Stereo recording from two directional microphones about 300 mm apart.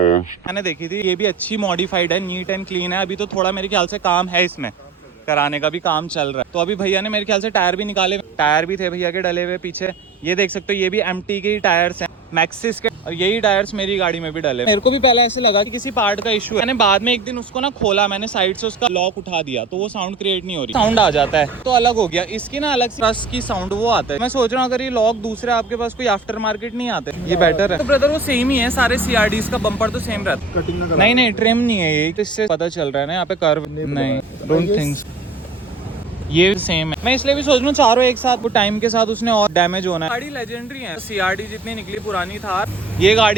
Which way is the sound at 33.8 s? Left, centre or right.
Left.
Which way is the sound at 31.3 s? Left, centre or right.
Centre.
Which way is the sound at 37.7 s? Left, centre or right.
Centre.